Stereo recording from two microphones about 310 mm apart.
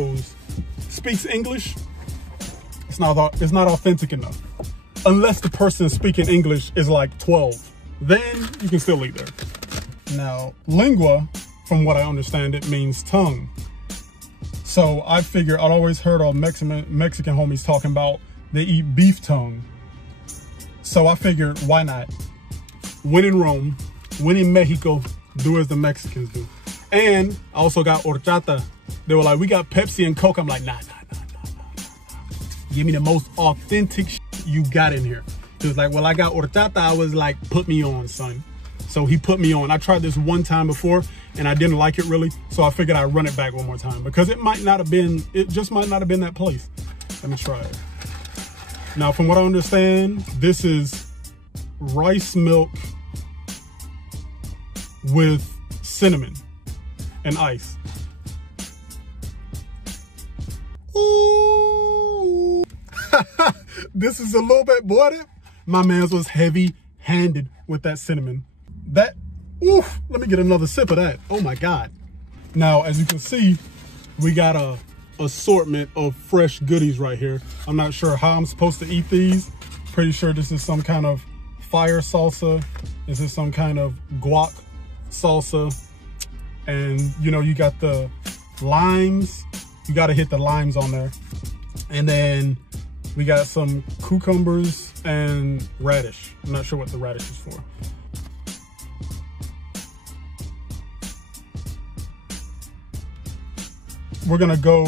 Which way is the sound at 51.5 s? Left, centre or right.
Centre.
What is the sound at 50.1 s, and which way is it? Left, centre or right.
Speech, centre.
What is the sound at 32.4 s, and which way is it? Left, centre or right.
Speech, centre.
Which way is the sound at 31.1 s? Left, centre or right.
Centre.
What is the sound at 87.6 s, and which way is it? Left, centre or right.
Music, centre.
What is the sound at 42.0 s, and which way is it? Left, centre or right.
Speech, centre.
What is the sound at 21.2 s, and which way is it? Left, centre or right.
Speech, centre.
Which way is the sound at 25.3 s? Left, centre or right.
Centre.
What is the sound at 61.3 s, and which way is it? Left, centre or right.
Music, left.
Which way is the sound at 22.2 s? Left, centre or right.
Centre.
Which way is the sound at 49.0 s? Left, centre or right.
Centre.